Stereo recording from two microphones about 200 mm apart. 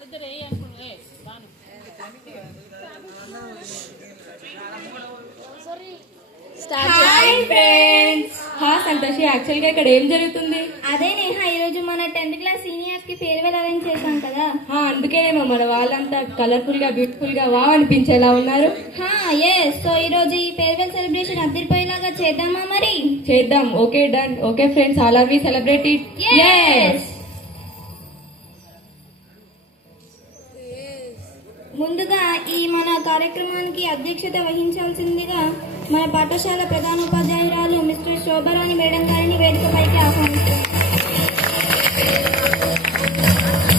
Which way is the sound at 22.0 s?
30° left (ahead or behind).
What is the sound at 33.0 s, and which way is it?
A woman's voice, 40° left (ahead or behind).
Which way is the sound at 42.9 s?
40° left (ahead or behind).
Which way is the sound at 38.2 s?
50° left (ahead or behind).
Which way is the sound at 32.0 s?
45° left (ahead or behind).